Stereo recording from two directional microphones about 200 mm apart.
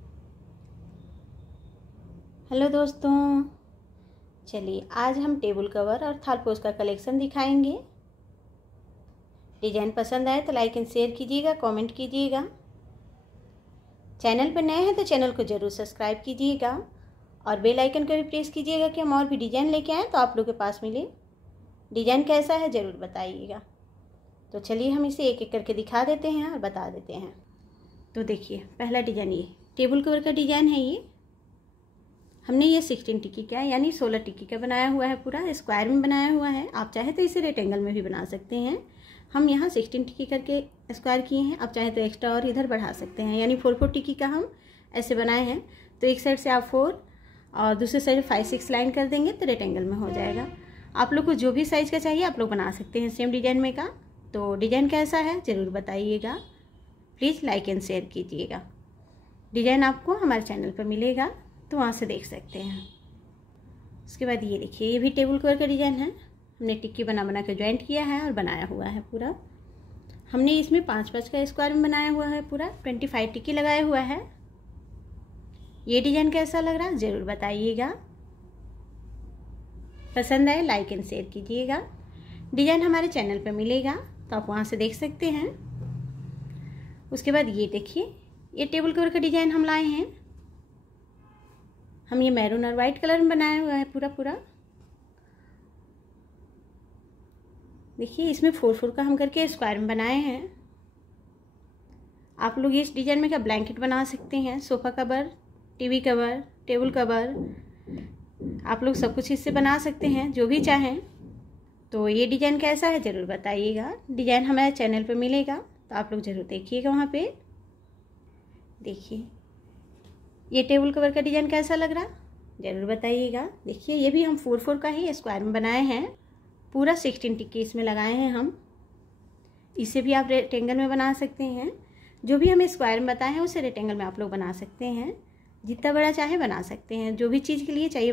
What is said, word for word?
Hello दोस्तों, चलिए आज हम टेबल कवर और थालपोश का कलेक्शन दिखाएंगे। डिज़ाइन पसंद आए तो लाइक एंड शेयर कीजिएगा, कमेंट कीजिएगा। चैनल पर नए हैं तो चैनल को ज़रूर सब्सक्राइब कीजिएगा और बेल आइकन को भी प्रेस कीजिएगा कि हम और भी डिज़ाइन लेके आएँ तो आप लोग के पास मिले। डिज़ाइन कैसा है ज़रूर बताइएगा। तो चलिए हम इसे एक एक करके दिखा देते हैं और बता देते हैं। तो देखिए, पहला डिज़ाइन ये टेबल कवर का डिज़ाइन है। ये हमने ये सिक्सटीन टिक्की का यानी सोलह टिक्की का बनाया हुआ है, पूरा स्क्वायर में बनाया हुआ है। आप चाहे तो इसे रेक्टेंगल में भी बना सकते हैं। हम यहाँ सिक्सटीन टिक्की करके स्क्वायर किए हैं। आप चाहे तो एक्स्ट्रा और इधर बढ़ा सकते हैं, यानी फोर फोर टिक्की का हम ऐसे बनाए हैं। तो एक साइड से आप फोर और दूसरे साइड फाइव सिक्स लाइन कर देंगे तो रेक्टेंगल में हो जाएगा। आप लोग को जो भी साइज़ का चाहिए आप लोग बना सकते हैं सेम डिज़ाइन में का। तो डिज़ाइन कैसा है ज़रूर बताइएगा। प्लीज़ लाइक एंड शेयर कीजिएगा। डिज़ाइन आपको हमारे चैनल पर मिलेगा तो वहाँ से देख सकते हैं। उसके बाद ये देखिए, ये भी टेबल कवर का डिज़ाइन है। हमने टिक्की बना बना के ज्वाइंट किया है और बनाया हुआ है पूरा। हमने इसमें पाँच पाँच का स्क्वायर में बनाया हुआ है, पूरा ट्वेंटी फाइव टिक्की लगाया हुआ है। ये डिज़ाइन कैसा लग रहा है ज़रूर बताइएगा। पसंद आए लाइक एंड शेयर कीजिएगा। डिज़ाइन हमारे चैनल पर मिलेगा तो आप वहाँ से देख सकते हैं। उसके बाद ये देखिए, ये टेबल कवर का डिज़ाइन हम लाए हैं। हम ये मैरून और वाइट कलर में बनाया हुआ है पूरा पूरा। देखिए, इसमें फोर फोर का हम करके स्क्वायर में बनाए हैं। आप लोग इस डिज़ाइन में क्या ब्लैंकेट बना सकते हैं, sofa cover, TV cover, table cover, आप लोग सब कुछ इससे बना सकते हैं जो भी चाहें। तो ये डिज़ाइन कैसा है ज़रूर बताइएगा। डिज़ाइन हमारे चैनल पे मिलेगा तो आप लोग ज़रूर देखिएगा वहाँ पे। देखिए, ये टेबल कवर का डिज़ाइन कैसा लग रहा ज़रूर बताइएगा। देखिए, ये भी हम फोर फोर का ही स्क्वायर में बनाए हैं। पूरा सिक्सटीन टिक्की इसमें लगाए हैं हम। इसे भी आप रेक्टेंगल में बना सकते हैं। जो भी हमें स्क्वायर में बताए हैं उसे रेक्टेंगल में आप लोग बना सकते हैं। जितना बड़ा चाहे बना सकते हैं। जो भी चीज़ के लिए चाहिए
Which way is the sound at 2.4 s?
Centre (ahead or behind).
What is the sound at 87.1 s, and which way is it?
A woman's voice, 5° left (ahead or behind).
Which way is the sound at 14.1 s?
Centre (ahead or behind).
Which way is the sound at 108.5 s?
5° left (ahead or behind).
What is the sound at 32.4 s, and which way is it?
A woman's voice, 20° left (ahead or behind).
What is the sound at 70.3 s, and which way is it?
A woman's voice, 30° left (ahead or behind).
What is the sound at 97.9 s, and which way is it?
A woman's voice, 10° left (ahead or behind).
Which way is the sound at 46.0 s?
15° left (ahead or behind).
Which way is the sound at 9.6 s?
Centre (ahead or behind).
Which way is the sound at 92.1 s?
20° left (ahead or behind).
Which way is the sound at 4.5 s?
5° left (ahead or behind).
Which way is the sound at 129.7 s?
5° left (ahead or behind).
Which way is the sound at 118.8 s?
Centre (ahead or behind).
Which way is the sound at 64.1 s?
5° left (ahead or behind).